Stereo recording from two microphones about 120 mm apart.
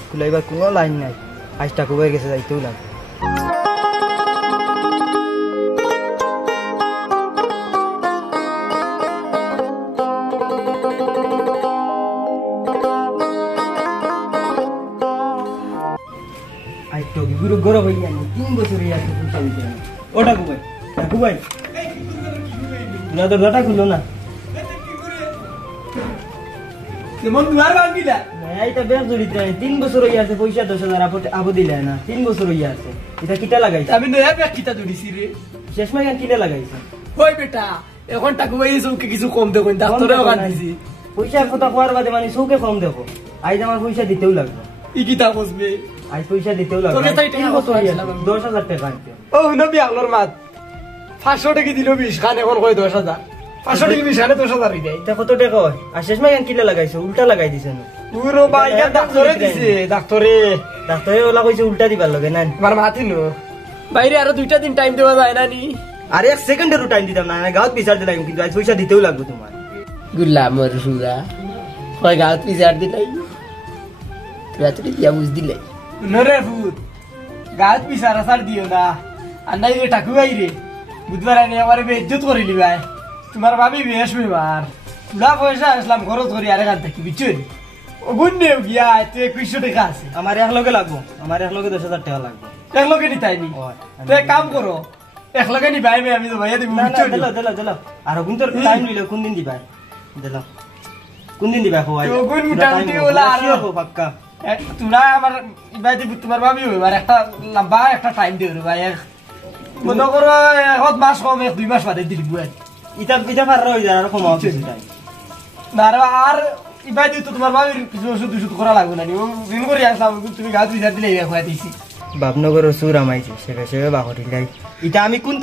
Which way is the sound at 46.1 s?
Centre (ahead or behind).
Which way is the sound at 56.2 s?
30° right (ahead or behind).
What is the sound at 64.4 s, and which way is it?
A woman's voice, 40° right (ahead or behind).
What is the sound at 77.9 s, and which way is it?
A man's voice, centre (ahead or behind).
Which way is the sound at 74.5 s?
5° left (ahead or behind).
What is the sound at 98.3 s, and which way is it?
A man's voice, 15° right (ahead or behind).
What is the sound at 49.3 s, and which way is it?
A man's voice, centre (ahead or behind).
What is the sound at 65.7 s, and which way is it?
Speech, 10° right (ahead or behind).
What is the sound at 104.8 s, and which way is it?
A man's voice, centre (ahead or behind).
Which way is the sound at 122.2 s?
10° right (ahead or behind).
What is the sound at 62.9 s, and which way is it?
A man's voice, centre (ahead or behind).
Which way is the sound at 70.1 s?
5° left (ahead or behind).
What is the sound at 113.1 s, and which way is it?
Speech, 15° right (ahead or behind).